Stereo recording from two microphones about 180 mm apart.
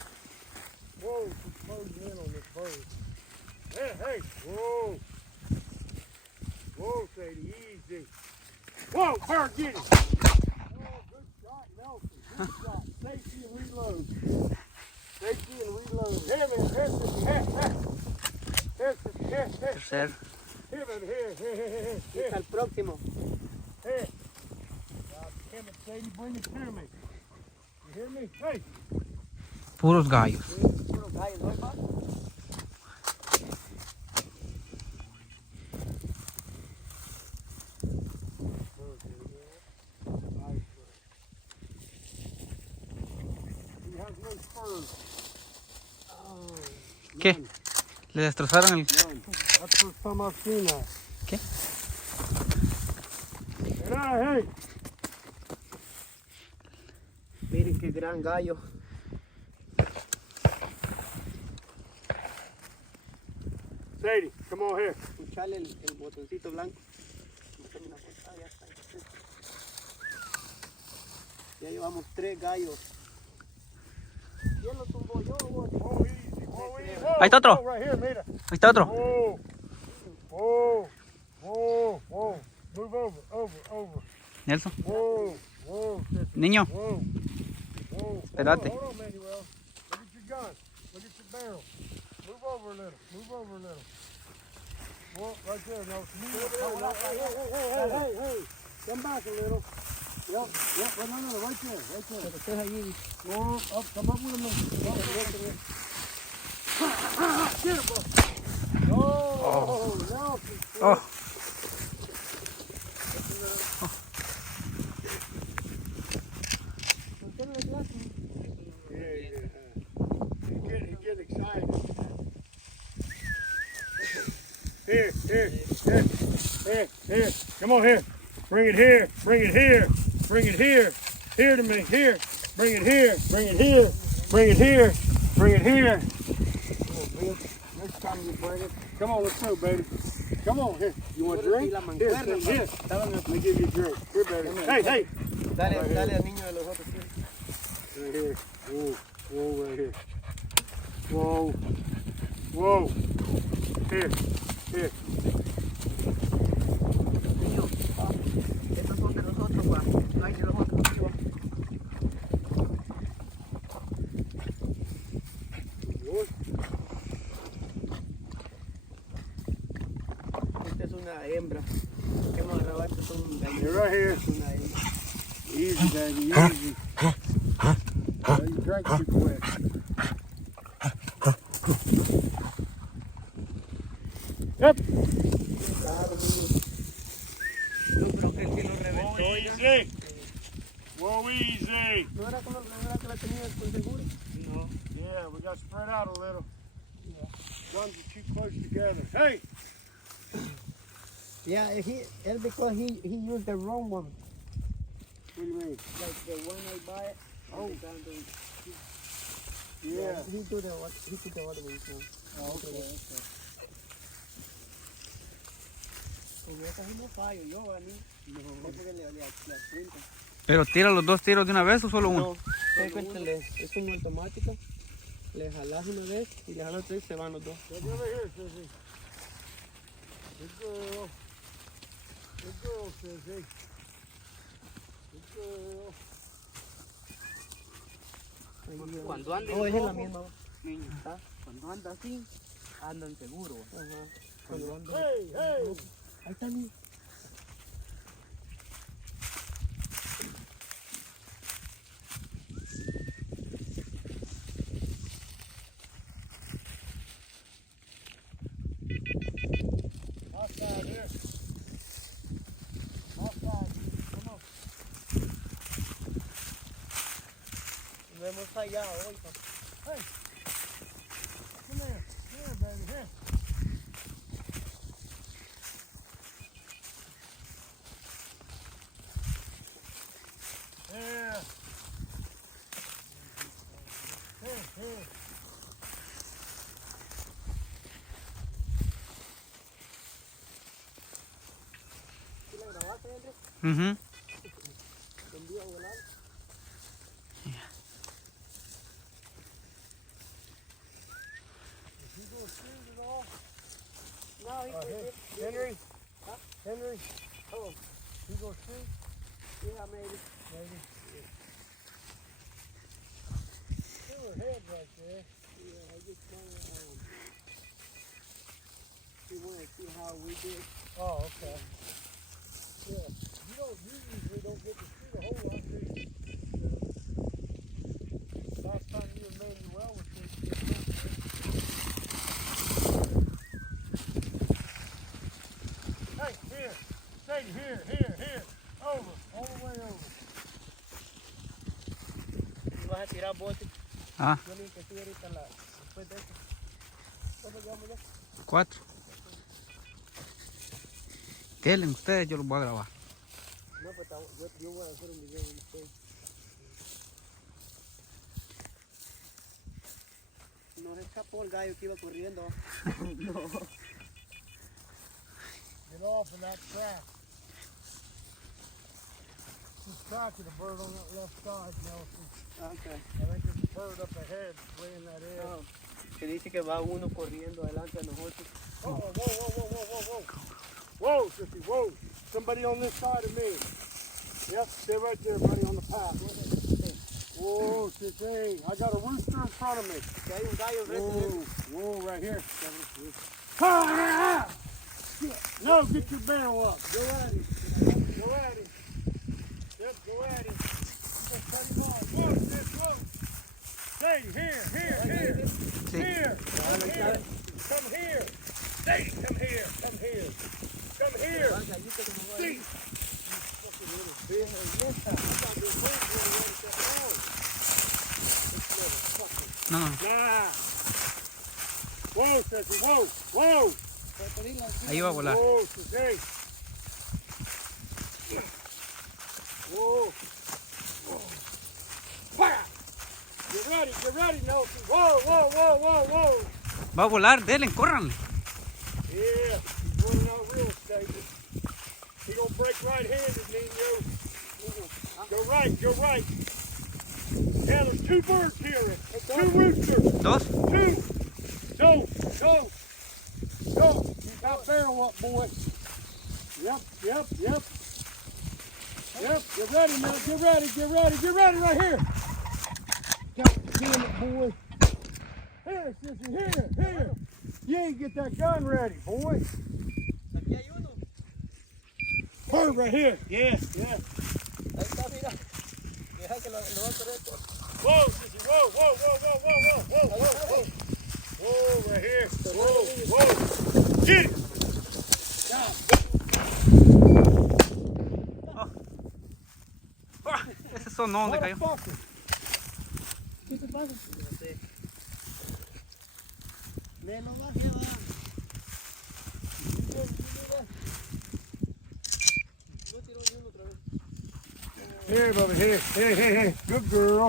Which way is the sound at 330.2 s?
5° left (ahead or behind).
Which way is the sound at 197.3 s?
30° right (ahead or behind).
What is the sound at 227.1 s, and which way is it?
Speech, 5° right (ahead or behind).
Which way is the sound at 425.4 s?
65° right (ahead or behind).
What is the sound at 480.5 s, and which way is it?
Horse, 55° right (ahead or behind).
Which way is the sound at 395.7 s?
70° right (ahead or behind).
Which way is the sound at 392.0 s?
10° right (ahead or behind).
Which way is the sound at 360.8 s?
60° right (ahead or behind).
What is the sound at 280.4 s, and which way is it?
Livestock, centre (ahead or behind).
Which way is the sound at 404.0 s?
50° right (ahead or behind).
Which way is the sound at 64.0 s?
5° right (ahead or behind).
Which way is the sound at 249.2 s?
Centre (ahead or behind).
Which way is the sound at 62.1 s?
55° left (ahead or behind).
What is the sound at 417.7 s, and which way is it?
Clip-clop, 30° right (ahead or behind).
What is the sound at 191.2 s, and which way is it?
Speech, 35° right (ahead or behind).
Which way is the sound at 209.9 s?
20° right (ahead or behind).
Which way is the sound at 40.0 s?
30° right (ahead or behind).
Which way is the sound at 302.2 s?
75° right (ahead or behind).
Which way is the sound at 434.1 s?
75° right (ahead or behind).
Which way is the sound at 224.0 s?
60° right (ahead or behind).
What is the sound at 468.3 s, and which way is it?
Speech, centre (ahead or behind).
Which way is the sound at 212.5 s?
30° right (ahead or behind).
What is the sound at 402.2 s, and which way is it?
Speech, 55° right (ahead or behind).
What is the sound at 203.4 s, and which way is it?
Speech, 15° right (ahead or behind).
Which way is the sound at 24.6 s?
Centre (ahead or behind).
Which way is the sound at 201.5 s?
60° right (ahead or behind).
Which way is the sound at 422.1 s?
60° right (ahead or behind).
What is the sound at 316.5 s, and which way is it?
Speech, 35° right (ahead or behind).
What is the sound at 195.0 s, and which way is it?
Speech, 25° right (ahead or behind).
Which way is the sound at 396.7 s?
75° right (ahead or behind).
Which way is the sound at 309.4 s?
Centre (ahead or behind).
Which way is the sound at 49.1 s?
65° right (ahead or behind).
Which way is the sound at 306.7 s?
15° right (ahead or behind).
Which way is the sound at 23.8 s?
5° left (ahead or behind).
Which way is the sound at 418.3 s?
50° right (ahead or behind).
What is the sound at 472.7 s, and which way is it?
Speech, 60° right (ahead or behind).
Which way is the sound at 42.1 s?
5° left (ahead or behind).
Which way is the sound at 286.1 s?
15° right (ahead or behind).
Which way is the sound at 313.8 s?
70° right (ahead or behind).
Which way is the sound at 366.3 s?
75° right (ahead or behind).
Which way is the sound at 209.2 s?
10° right (ahead or behind).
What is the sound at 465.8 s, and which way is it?
Speech, 35° right (ahead or behind).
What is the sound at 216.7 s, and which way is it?
Speech, 55° right (ahead or behind).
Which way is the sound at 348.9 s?
25° right (ahead or behind).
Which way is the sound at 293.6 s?
5° left (ahead or behind).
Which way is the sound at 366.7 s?
65° right (ahead or behind).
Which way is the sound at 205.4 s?
Centre (ahead or behind).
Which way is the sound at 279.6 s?
10° right (ahead or behind).